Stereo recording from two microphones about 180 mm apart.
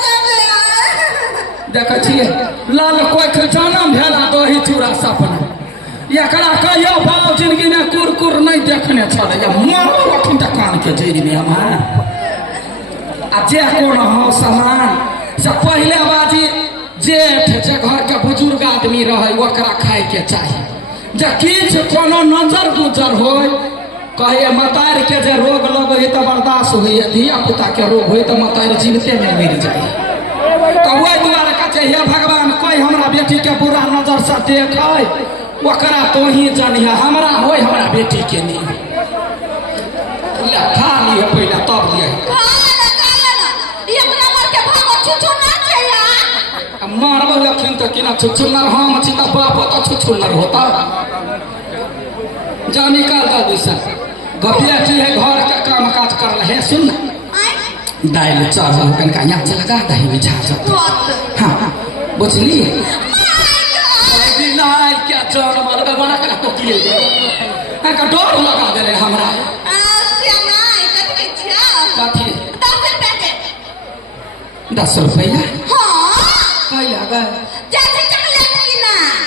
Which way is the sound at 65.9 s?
55° right (ahead or behind).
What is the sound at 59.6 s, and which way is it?
Speech, 55° right (ahead or behind).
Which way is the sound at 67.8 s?
60° right (ahead or behind).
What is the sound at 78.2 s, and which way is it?
Music, 65° right (ahead or behind).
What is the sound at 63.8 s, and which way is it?
Music, 55° right (ahead or behind).